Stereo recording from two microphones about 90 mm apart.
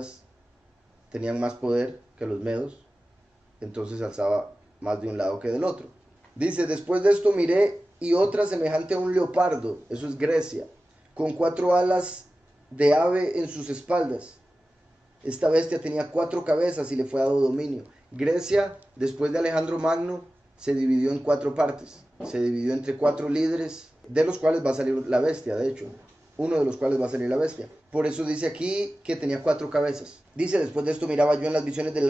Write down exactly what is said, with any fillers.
tenían más poder que los medos, entonces se alzaba más de un lado que del otro. Dice, después de esto miré y otra semejante a un leopardo, eso es Grecia, con cuatro alas de ave en sus espaldas. Esta bestia tenía cuatro cabezas y le fue dado dominio. Grecia, después de Alejandro Magno, se dividió en cuatro partes. Se dividió entre cuatro líderes, de los cuales va a salir la bestia, de hecho. Uno de los cuales va a salir la bestia. Por eso dice aquí que tenía cuatro cabezas. Dice, después de esto miraba yo en las visiones del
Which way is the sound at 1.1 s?
10° right (ahead or behind).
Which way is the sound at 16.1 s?
10° right (ahead or behind).